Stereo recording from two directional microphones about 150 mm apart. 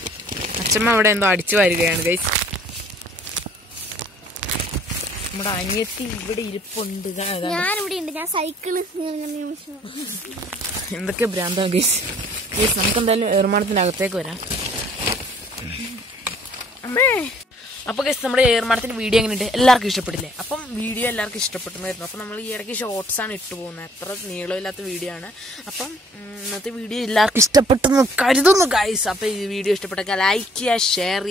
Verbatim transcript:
അച്ഛമ്മ അവിടെ എന്തോ അടിച്ചു വരികയാണ് ഗൈസ്. നമ്മുടെ അനിയത്തി ഇവിടെ ഇരിപ്പുണ്ട്. എന്തൊക്കെ ഭ്രാന്താണ് ഗൈസ്. ഗൈസ് നമുക്ക് എന്തായാലും ഏർമാടത്തിന്റെ അകത്തേക്ക് വരാം. അമ്മേ അപ്പോൾ ഗൈസ് നമ്മുടെ ഏർമാടത്തിന്റെ വീഡിയോ എങ്ങനെയുണ്ട്? എല്ലാവർക്കും ഇഷ്ടപ്പെട്ടില്ലേ? അപ്പം വീഡിയോ എല്ലാവർക്കും ഇഷ്ടപ്പെട്ടുന്നായിരുന്നു. അപ്പം നമ്മൾ ഈ ഇടയ്ക്ക് ഷോർട്സാണ് ഇട്ട് പോകുന്നത്. അത്ര നീളമില്ലാത്ത വീഡിയോ ആണ്. അപ്പം ഇന്നത്തെ വീഡിയോ എല്ലാവർക്കും ഇഷ്ടപ്പെട്ടെന്ന് കരുതുന്നു ഗൈസ്. അപ്പം ഈ വീഡിയോ ഇഷ്ടപ്പെട്ടെങ്കിൽ ലൈക്ക് ചെയ്യുക, ഷെയർ ചെയ്യുക.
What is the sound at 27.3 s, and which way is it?
Speech, 20° right (ahead or behind).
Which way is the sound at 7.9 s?
5° right (ahead or behind).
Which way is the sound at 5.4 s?
25° left (ahead or behind).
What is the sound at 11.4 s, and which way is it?
Speech, 35° right (ahead or behind).